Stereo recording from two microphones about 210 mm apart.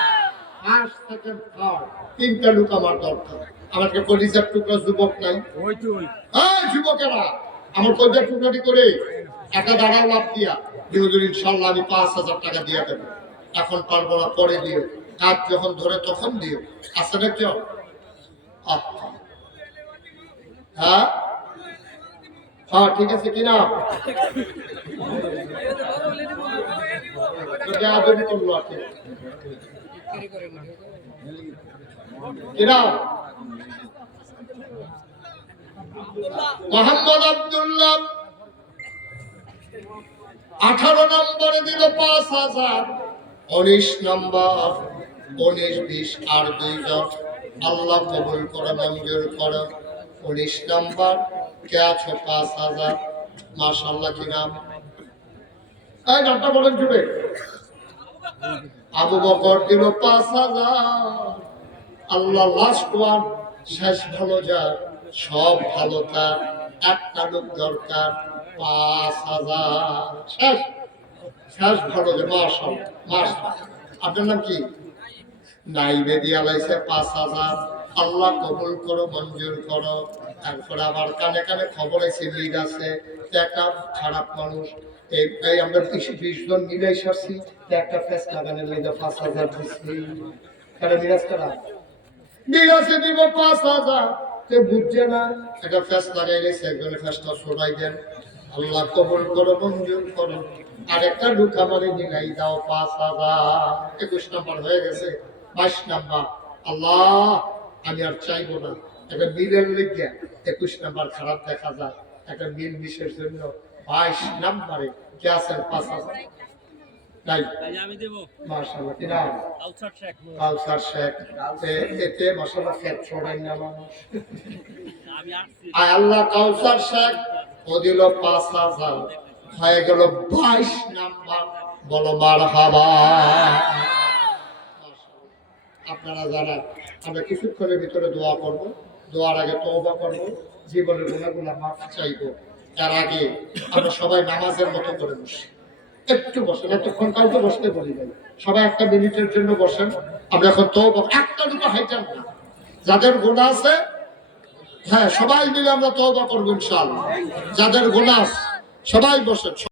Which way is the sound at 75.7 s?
25° right (ahead or behind).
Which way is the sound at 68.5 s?
25° right (ahead or behind).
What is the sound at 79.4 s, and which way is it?
A man's voice, 25° right (ahead or behind).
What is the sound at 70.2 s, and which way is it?
A man's voice, 20° right (ahead or behind).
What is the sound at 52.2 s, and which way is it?
A man's voice, 25° right (ahead or behind).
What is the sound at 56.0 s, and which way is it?
A man's voice, 25° right (ahead or behind).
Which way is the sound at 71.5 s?
20° right (ahead or behind).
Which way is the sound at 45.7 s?
25° right (ahead or behind).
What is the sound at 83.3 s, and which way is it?
A man's voice, 25° right (ahead or behind).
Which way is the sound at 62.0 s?
25° right (ahead or behind).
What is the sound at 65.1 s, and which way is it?
A man's voice, 25° right (ahead or behind).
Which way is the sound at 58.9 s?
25° right (ahead or behind).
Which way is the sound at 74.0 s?
20° right (ahead or behind).